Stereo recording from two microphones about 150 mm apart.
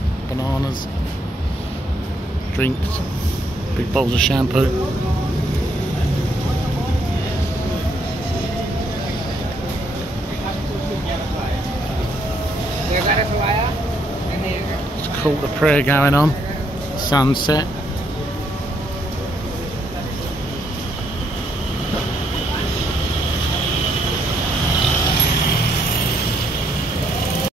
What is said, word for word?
bananas, drinks, big bowls of shampoo. It's a call to prayer going on, sunset.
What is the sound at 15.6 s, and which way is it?
Speech, 10° left (ahead or behind).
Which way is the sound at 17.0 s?
25° left (ahead or behind).